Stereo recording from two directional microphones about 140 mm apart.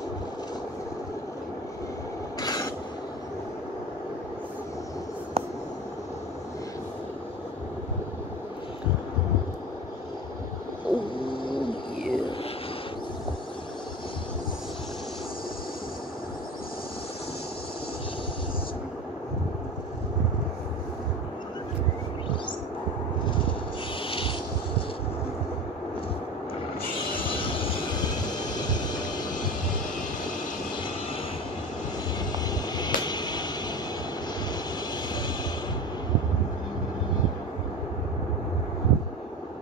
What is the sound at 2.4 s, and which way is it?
Train, 30° left (ahead or behind).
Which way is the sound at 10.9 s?
35° left (ahead or behind).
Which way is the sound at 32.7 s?
30° left (ahead or behind).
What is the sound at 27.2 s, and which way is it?
Vehicle, 40° left (ahead or behind).